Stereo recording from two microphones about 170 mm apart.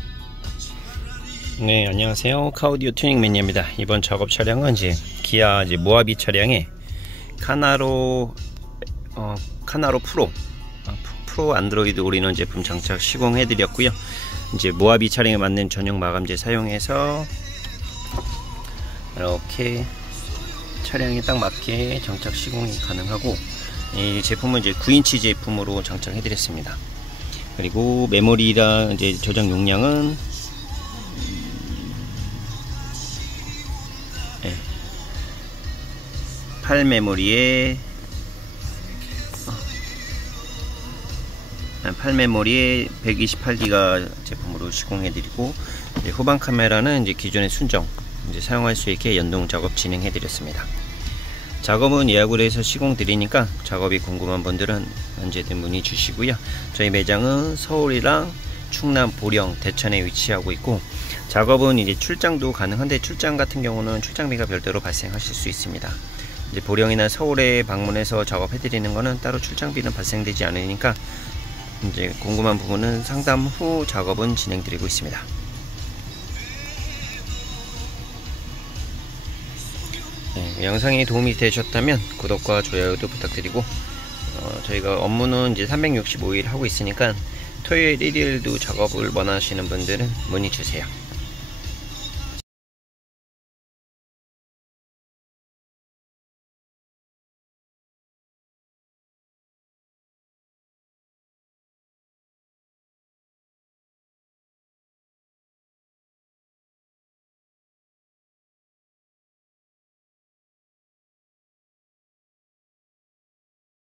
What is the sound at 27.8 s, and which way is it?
Speech, 50° left (ahead or behind).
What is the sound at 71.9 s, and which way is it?
Speech, 15° left (ahead or behind).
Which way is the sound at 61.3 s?
10° left (ahead or behind).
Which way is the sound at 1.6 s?
45° left (ahead or behind).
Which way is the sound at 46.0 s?
15° left (ahead or behind).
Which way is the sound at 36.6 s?
5° left (ahead or behind).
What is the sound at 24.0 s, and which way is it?
Speech, 10° left (ahead or behind).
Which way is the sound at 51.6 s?
35° left (ahead or behind).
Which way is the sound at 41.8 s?
Centre (ahead or behind).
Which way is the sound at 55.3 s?
30° left (ahead or behind).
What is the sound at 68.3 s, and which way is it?
Speech, 10° left (ahead or behind).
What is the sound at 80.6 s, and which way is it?
Speech, 15° left (ahead or behind).